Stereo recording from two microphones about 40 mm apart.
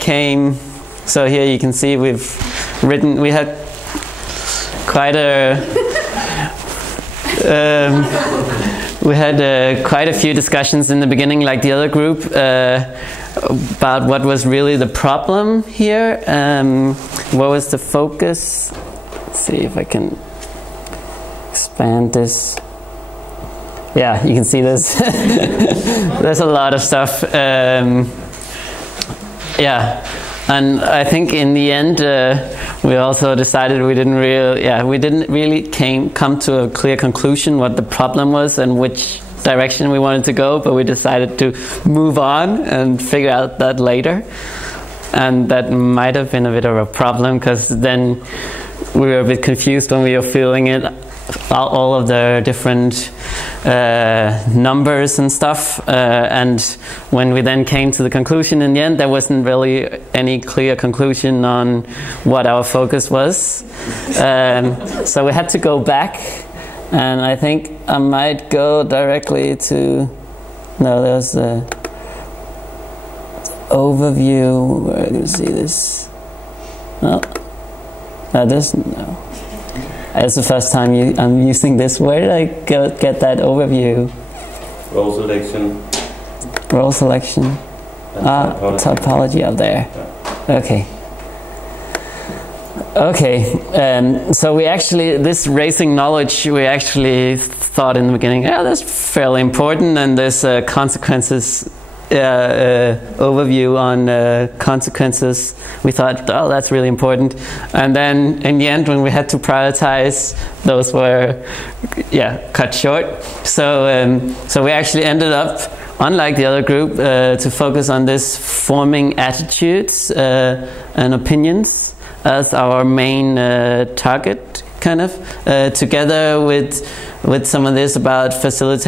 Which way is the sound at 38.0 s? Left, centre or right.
Centre.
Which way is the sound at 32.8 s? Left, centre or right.
Centre.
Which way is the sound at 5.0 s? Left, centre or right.
Left.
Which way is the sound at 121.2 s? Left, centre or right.
Left.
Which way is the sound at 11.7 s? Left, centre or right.
Centre.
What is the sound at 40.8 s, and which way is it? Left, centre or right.
Speech, left.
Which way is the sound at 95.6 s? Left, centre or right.
Left.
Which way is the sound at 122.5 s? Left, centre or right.
Centre.